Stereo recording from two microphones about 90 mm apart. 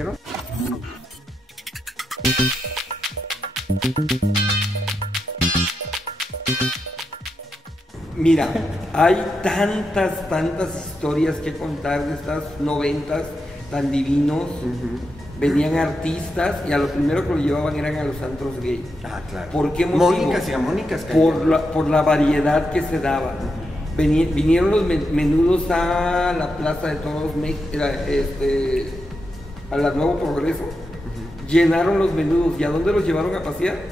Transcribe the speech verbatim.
¿no? Mira, hay tantas, tantas historias que contar de estas noventas tan divinos. Uh-huh. Venían artistas y a lo primero que lo llevaban eran a los antros gay. Ah, claro. ¿Por qué motivo? Mónicas y amónicas. Por la, por la variedad que se daba. Veni, vinieron los menudos a la Plaza de Toros, este, a la Nuevo Progreso. Uh-huh. Llenaron los menudos. ¿Y a dónde los llevaron a pasear?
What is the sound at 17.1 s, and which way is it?
A man's voice, 5° left (ahead or behind).